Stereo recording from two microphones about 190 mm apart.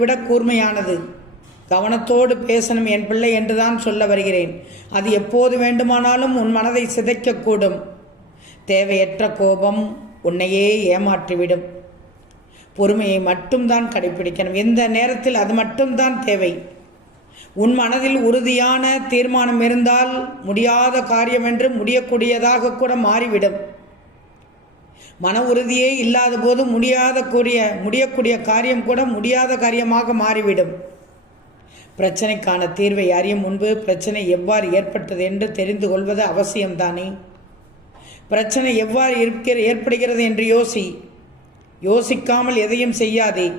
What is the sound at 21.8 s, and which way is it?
Speech, 40° left (ahead or behind).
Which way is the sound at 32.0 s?
45° left (ahead or behind).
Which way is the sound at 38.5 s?
40° left (ahead or behind).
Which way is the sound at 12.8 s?
40° left (ahead or behind).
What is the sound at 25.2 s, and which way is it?
Speech, 40° left (ahead or behind).